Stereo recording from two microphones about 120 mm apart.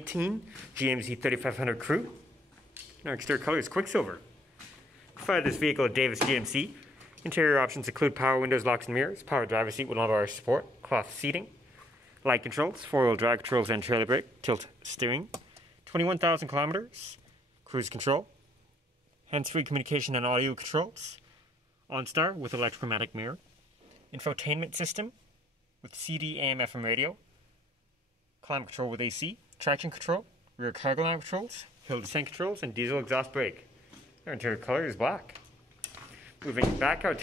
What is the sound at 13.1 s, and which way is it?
Speech, 45° right (ahead or behind).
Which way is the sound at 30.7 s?
65° right (ahead or behind).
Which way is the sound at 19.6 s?
90° right.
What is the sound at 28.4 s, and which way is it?
Speech, 55° right (ahead or behind).